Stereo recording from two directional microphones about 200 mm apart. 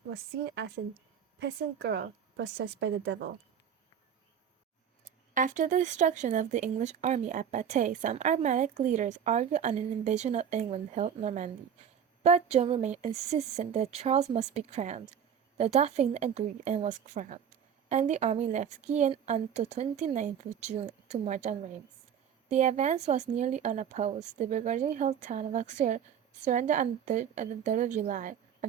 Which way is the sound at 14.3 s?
35° right (ahead or behind).